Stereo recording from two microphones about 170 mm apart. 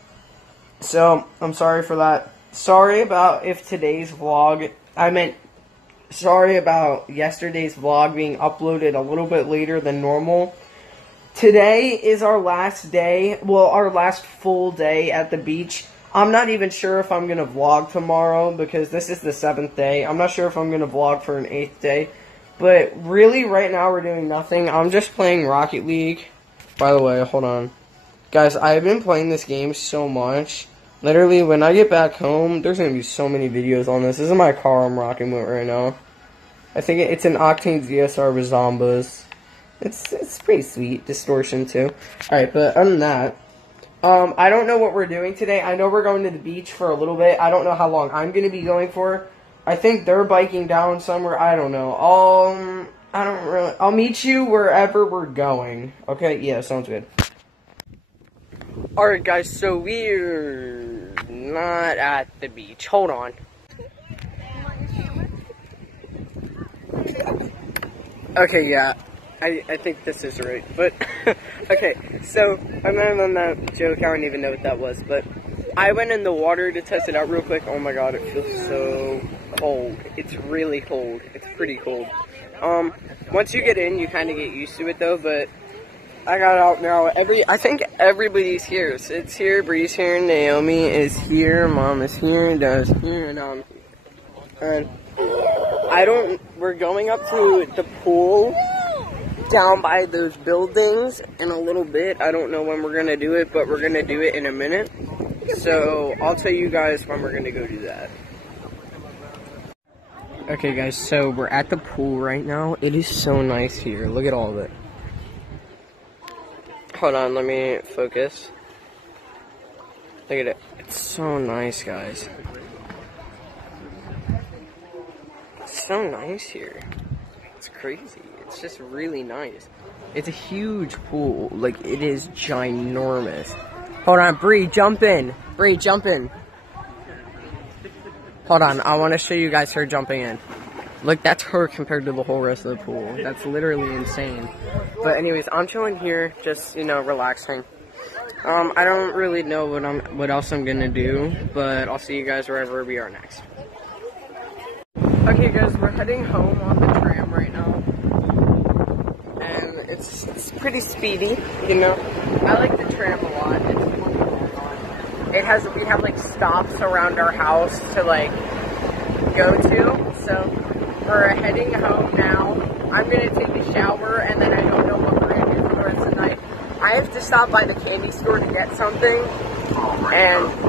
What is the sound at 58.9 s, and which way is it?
Speech, 5° left (ahead or behind).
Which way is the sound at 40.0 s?
Centre (ahead or behind).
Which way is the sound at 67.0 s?
65° left (ahead or behind).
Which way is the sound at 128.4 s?
Centre (ahead or behind).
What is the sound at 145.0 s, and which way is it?
A man's voice, 15° left (ahead or behind).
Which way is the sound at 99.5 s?
15° left (ahead or behind).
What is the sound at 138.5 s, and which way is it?
A man's voice, 15° right (ahead or behind).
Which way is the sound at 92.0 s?
20° right (ahead or behind).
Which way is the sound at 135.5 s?
25° right (ahead or behind).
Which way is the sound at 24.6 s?
5° left (ahead or behind).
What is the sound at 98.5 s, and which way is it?
Vehicle, 30° right (ahead or behind).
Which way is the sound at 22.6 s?
5° left (ahead or behind).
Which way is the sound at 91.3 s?
15° right (ahead or behind).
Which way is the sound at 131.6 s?
10° right (ahead or behind).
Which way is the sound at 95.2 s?
50° right (ahead or behind).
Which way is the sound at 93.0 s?
25° left (ahead or behind).